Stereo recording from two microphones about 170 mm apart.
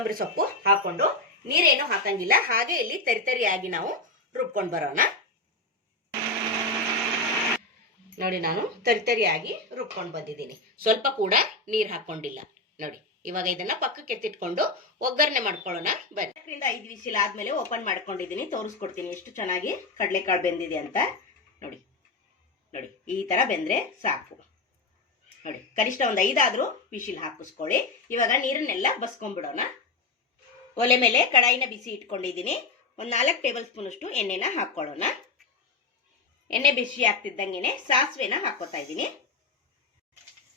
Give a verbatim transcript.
ಕೊತ್ತಂಬರಿ ಸೊಪ್ಪು ಹಾಕೊಂಡು ನೀರೇನು ಹಾಕಂಗಿಲ್ಲ, ಹಾಗೆ ಇಲ್ಲಿ ತರಿತರಿಯಾಗಿ ನಾವು ರುಬ್ಕೊಂಡು ಬರೋಣ. ನೋಡಿ ನಾನು ತರಿತರಿಯಾಗಿ ರುಬ್ಕೊಂಡು ಬಂದಿದ್ದೀನಿ, ಸ್ವಲ್ಪ ಕೂಡ ನೀರು ಹಾಕೊಂಡಿಲ್ಲ. ನೋಡಿ ಇವಾಗ ಇದನ್ನ ಪಕ್ಕಕ್ಕೆ ಎತ್ತಿಟ್ಕೊಂಡು ಒಗ್ಗರಣೆ ಮಾಡ್ಕೊಳ್ಳೋಣ ಬನ್ನಿ. ನಾಲ್ಕರಿಂದ ಐದು ವಿಸಿಲ್ ಆದ್ಮೇಲೆ ಓಪನ್ ಮಾಡ್ಕೊಂಡಿದ್ದೀನಿ, ತೋರಿಸ್ಕೊಡ್ತೀನಿ ಎಷ್ಟು ಚೆನ್ನಾಗಿ ಕಡಲೆಕಾಳು ಬೆಂದಿದೆ ಅಂತ. ನೋಡಿ ನೋಡಿ ಈ ತರ ಬೆಂದ್ರೆ ಸಾಕು. ನೋಡಿ ಕನಿಷ್ಠ ಒಂದು ಐದಾದ್ರೂ ವಿಸಿಲ್ ಹಾಕಿಸ್ಕೊಳ್ಳಿ. ಇವಾಗ ನೀರನ್ನೆಲ್ಲ ಬಸ್ಕೊಂಡ್ಬಿಡೋಣ. ಒಲೆ ಮೇಲೆ ಕಡಾಯಿನ ಬಿಸಿ ಇಟ್ಕೊಂಡಿದ್ದೀನಿ. ಒಂದು ನಾಲ್ಕು ಟೇಬಲ್ ಸ್ಪೂನ್ ಅಷ್ಟು ಎಣ್ಣೆನ ಹಾಕೊಳ್ಳೋಣ. ಎಣ್ಣೆ ಬಿಸಿ ಆಗ್ತಿದ್ದಂಗೆನೆ ಸಾಸಿವೆನ ಹಾಕೋತಾ ಇದ್ದೀನಿ.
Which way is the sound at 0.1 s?
60° right (ahead or behind).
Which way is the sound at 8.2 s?
60° right (ahead or behind).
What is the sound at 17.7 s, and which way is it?
Speech, 50° left (ahead or behind).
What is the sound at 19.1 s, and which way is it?
Speech, 15° left (ahead or behind).